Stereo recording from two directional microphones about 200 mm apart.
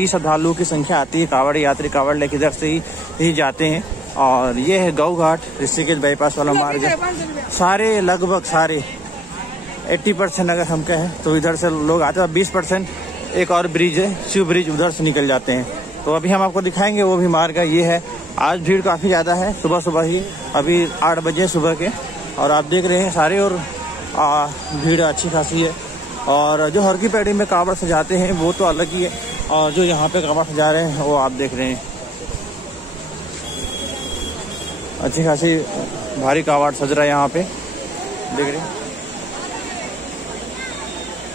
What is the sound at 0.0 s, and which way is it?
Speech, 10° left (ahead or behind).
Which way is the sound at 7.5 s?
10° left (ahead or behind).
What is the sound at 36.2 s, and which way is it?
Speech, centre (ahead or behind).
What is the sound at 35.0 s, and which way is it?
Speech, 15° left (ahead or behind).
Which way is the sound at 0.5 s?
20° left (ahead or behind).